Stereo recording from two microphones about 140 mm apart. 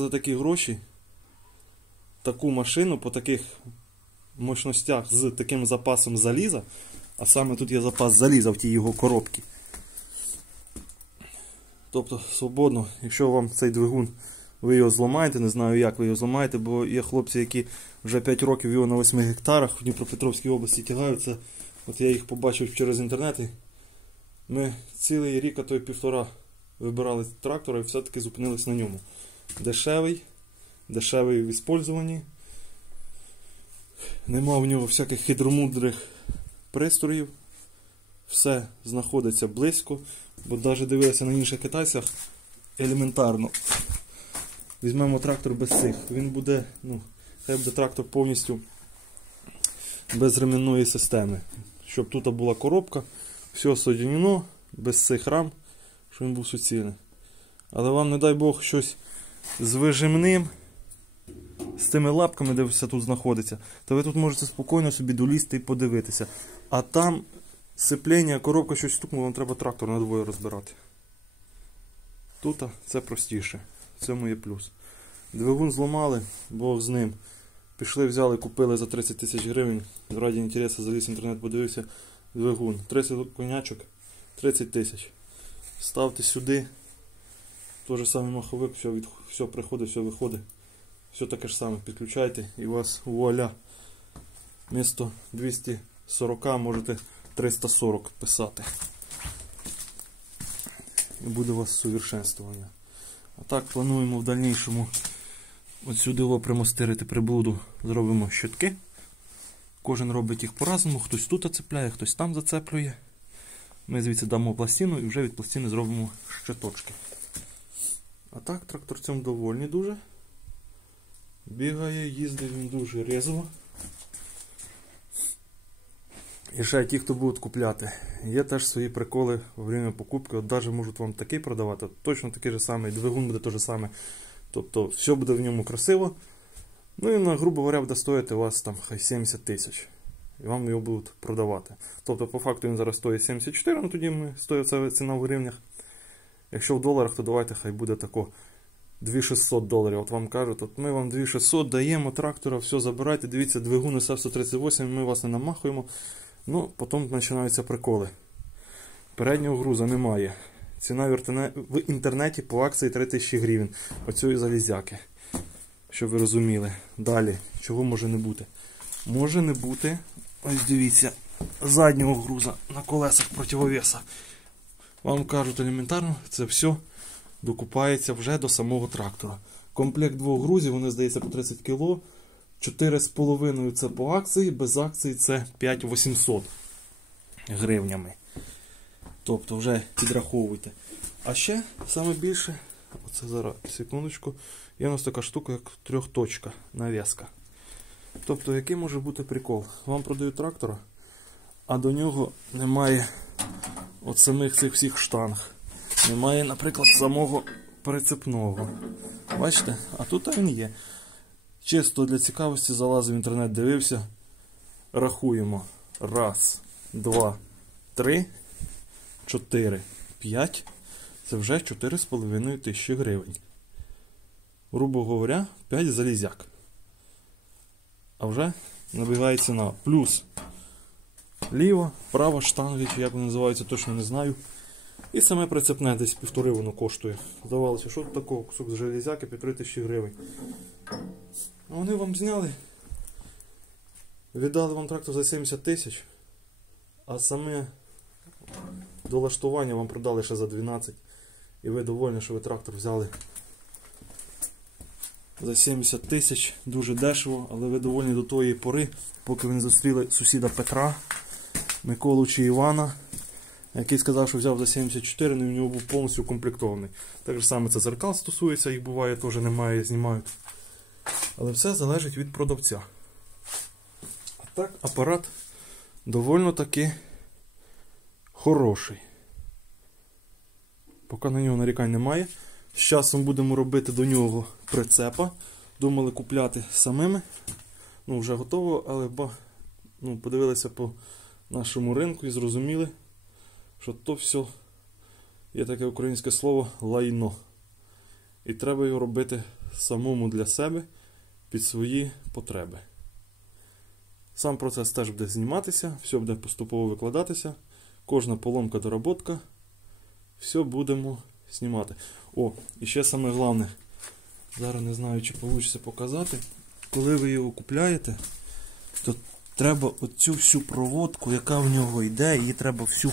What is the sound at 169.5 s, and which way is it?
Speech, 15° right (ahead or behind).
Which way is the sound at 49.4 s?
60° right (ahead or behind).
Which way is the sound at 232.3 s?
45° right (ahead or behind).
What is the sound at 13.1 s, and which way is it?
A man's voice, 25° right (ahead or behind).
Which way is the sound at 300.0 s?
35° right (ahead or behind).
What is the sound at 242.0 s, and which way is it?
Speech, 45° right (ahead or behind).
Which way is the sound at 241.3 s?
35° right (ahead or behind).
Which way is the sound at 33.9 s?
45° right (ahead or behind).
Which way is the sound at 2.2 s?
45° right (ahead or behind).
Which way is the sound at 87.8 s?
40° right (ahead or behind).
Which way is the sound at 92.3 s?
35° right (ahead or behind).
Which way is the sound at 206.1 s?
35° right (ahead or behind).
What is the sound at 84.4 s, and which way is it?
Speech, 35° right (ahead or behind).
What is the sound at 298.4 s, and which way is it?
Speech, 35° right (ahead or behind).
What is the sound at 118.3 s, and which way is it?
Speech, 20° right (ahead or behind).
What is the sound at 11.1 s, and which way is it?
Music, 45° right (ahead or behind).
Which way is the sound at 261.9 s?
30° right (ahead or behind).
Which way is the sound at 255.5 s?
40° right (ahead or behind).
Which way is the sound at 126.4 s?
15° right (ahead or behind).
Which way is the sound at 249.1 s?
35° right (ahead or behind).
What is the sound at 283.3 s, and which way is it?
Speech, centre (ahead or behind).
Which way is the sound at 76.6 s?
40° right (ahead or behind).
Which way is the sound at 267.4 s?
5° right (ahead or behind).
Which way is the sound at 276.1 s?
5° right (ahead or behind).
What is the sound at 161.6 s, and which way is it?
Speech, 20° right (ahead or behind).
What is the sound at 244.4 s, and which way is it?
Speech, 35° right (ahead or behind).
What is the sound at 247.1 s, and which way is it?
Speech, 35° right (ahead or behind).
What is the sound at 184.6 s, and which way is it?
Speech, 20° left (ahead or behind).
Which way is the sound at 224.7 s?
45° right (ahead or behind).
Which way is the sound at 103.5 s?
25° right (ahead or behind).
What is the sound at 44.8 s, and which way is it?
Speech, 90° right.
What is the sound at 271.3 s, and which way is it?
Speech, 35° right (ahead or behind).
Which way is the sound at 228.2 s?
35° right (ahead or behind).